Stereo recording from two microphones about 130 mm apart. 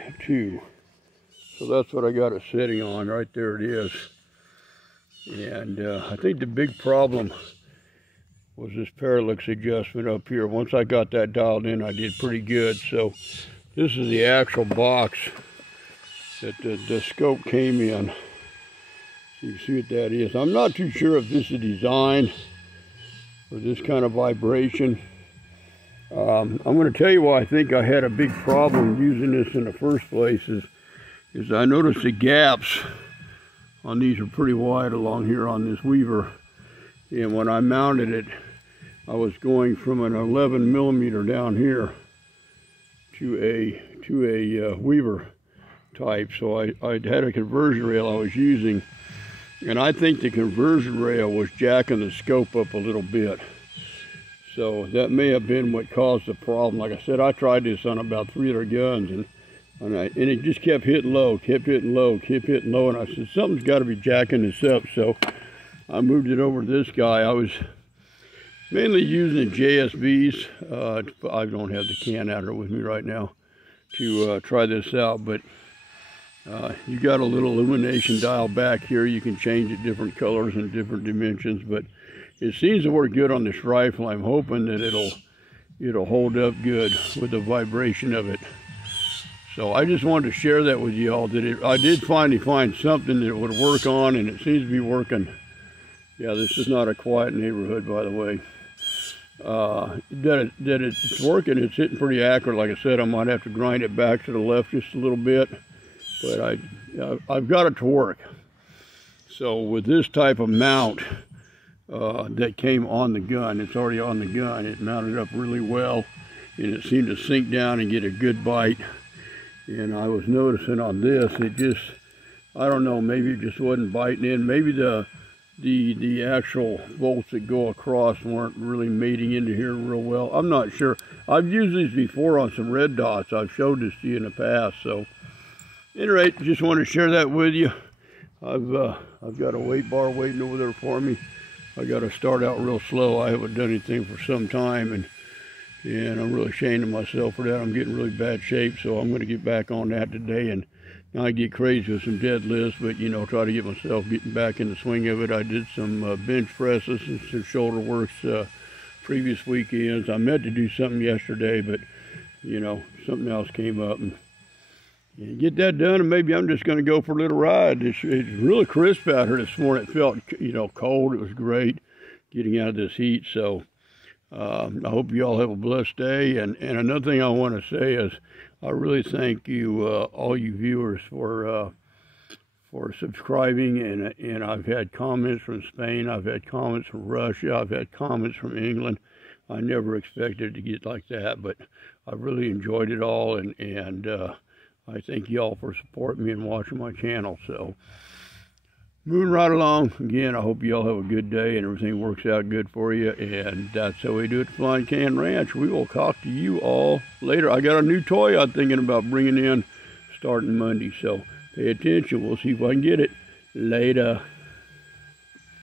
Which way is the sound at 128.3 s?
25° right (ahead or behind).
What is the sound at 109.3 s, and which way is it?
Speech, centre (ahead or behind).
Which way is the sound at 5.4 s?
Centre (ahead or behind).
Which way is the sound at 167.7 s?
5° left (ahead or behind).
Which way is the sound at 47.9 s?
5° right (ahead or behind).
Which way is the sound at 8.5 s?
Centre (ahead or behind).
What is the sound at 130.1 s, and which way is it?
Speech, 10° right (ahead or behind).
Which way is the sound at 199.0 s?
5° right (ahead or behind).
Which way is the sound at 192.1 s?
15° right (ahead or behind).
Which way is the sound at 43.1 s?
10° right (ahead or behind).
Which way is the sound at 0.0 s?
Centre (ahead or behind).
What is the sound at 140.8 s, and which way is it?
Speech, 15° right (ahead or behind).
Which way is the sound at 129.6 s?
25° right (ahead or behind).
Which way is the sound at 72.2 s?
5° right (ahead or behind).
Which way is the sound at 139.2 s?
30° right (ahead or behind).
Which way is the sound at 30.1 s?
30° left (ahead or behind).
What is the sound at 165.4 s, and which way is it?
Speech, 10° right (ahead or behind).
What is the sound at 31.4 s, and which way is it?
Speech, centre (ahead or behind).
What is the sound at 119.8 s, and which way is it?
Speech, 25° right (ahead or behind).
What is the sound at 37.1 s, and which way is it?
Speech, centre (ahead or behind).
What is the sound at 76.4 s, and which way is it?
Speech, 15° right (ahead or behind).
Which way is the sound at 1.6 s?
Centre (ahead or behind).